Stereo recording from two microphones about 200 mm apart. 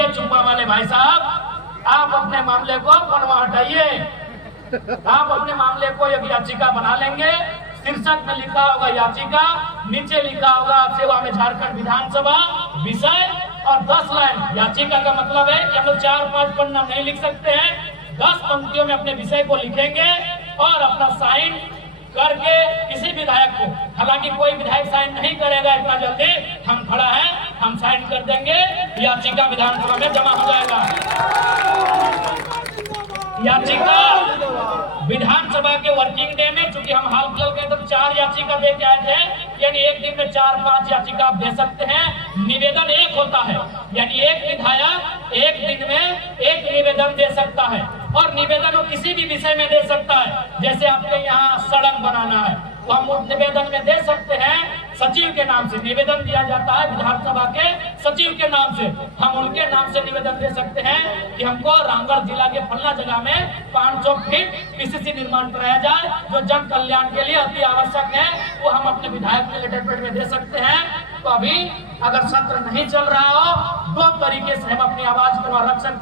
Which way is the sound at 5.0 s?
25° right (ahead or behind).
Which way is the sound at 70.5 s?
30° right (ahead or behind).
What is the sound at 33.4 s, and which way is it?
A man's voice, 30° right (ahead or behind).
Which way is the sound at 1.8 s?
25° right (ahead or behind).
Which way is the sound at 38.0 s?
25° right (ahead or behind).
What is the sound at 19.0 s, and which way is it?
Speech, 30° right (ahead or behind).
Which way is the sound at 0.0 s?
25° right (ahead or behind).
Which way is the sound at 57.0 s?
30° right (ahead or behind).